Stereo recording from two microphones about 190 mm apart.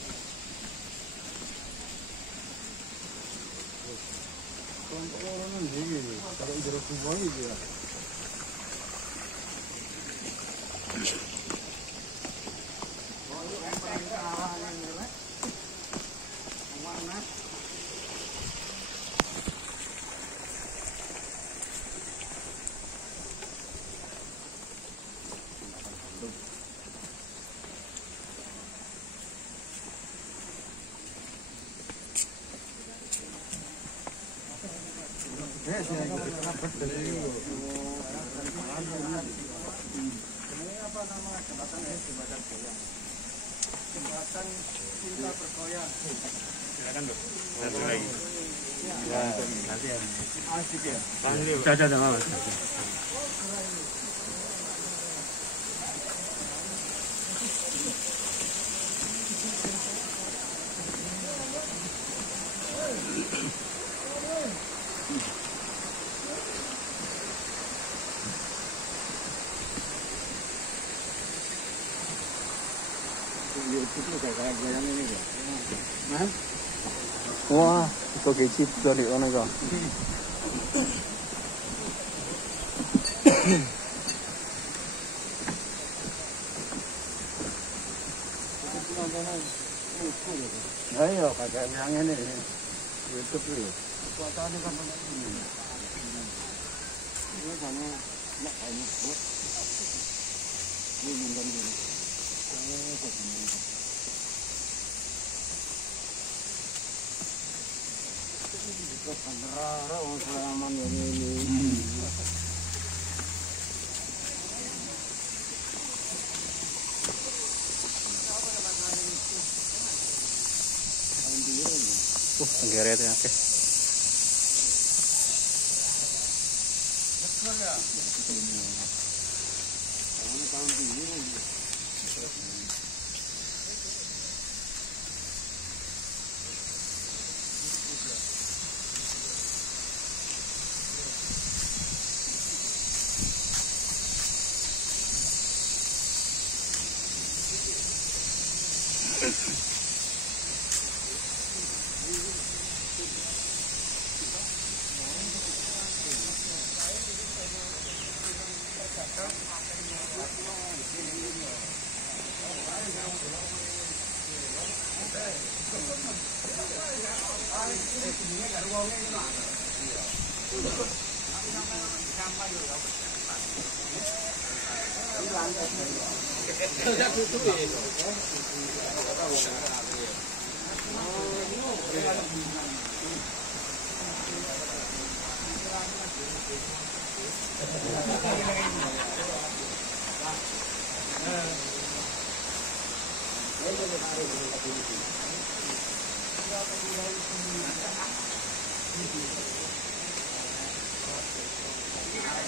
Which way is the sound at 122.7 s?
10° left (ahead or behind).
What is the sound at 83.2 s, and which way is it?
Throat clearing, 40° left (ahead or behind).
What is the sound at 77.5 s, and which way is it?
Speech, 20° left (ahead or behind).